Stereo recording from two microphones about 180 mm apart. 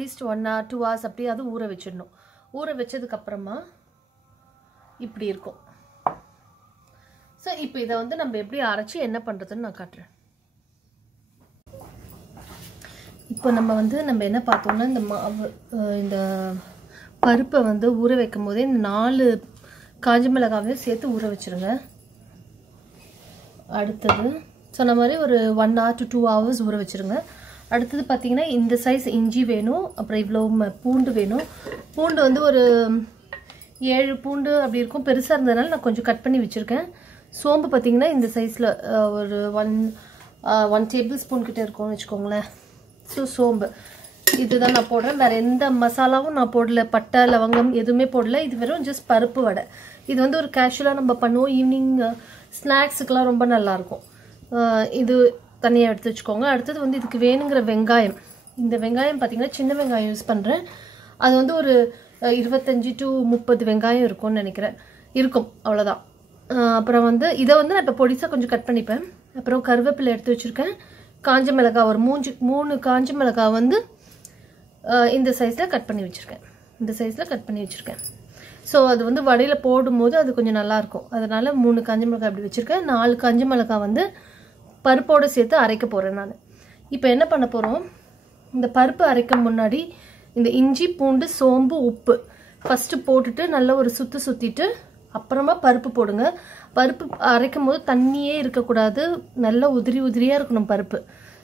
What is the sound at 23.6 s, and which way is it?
Speech, 30° right (ahead or behind).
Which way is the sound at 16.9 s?
5° right (ahead or behind).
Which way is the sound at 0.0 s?
Centre (ahead or behind).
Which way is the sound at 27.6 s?
Centre (ahead or behind).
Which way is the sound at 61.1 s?
20° right (ahead or behind).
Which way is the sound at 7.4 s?
15° right (ahead or behind).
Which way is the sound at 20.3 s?
5° right (ahead or behind).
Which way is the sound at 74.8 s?
10° right (ahead or behind).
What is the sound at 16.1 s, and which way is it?
A woman's voice, 20° right (ahead or behind).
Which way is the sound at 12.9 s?
5° right (ahead or behind).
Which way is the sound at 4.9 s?
5° right (ahead or behind).